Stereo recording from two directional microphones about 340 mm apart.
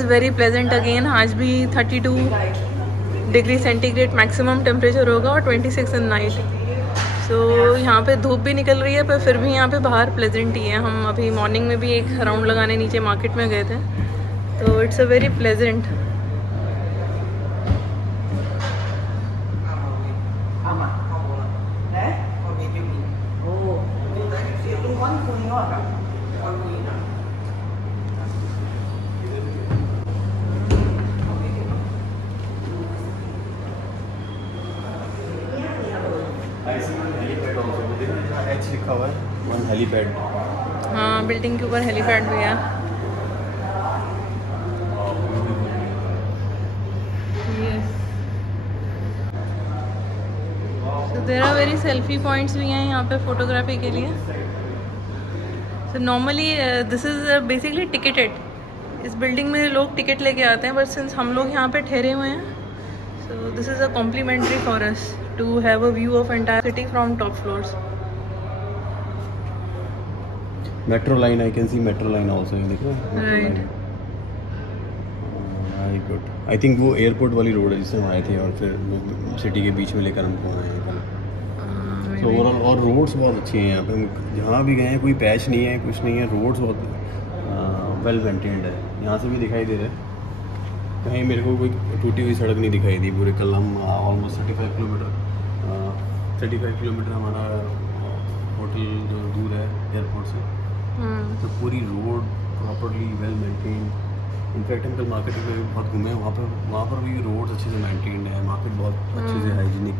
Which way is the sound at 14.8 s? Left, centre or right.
Centre.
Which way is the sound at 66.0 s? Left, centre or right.
Centre.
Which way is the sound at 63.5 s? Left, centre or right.
Centre.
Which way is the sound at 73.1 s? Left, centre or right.
Centre.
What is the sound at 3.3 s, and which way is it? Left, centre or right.
Speech, centre.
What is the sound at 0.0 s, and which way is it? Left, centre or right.
Speech, centre.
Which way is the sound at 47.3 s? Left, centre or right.
Centre.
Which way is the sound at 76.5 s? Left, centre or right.
Left.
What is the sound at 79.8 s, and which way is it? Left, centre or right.
A man's voice, centre.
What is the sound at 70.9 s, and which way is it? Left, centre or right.
Speech, left.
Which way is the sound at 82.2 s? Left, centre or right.
Left.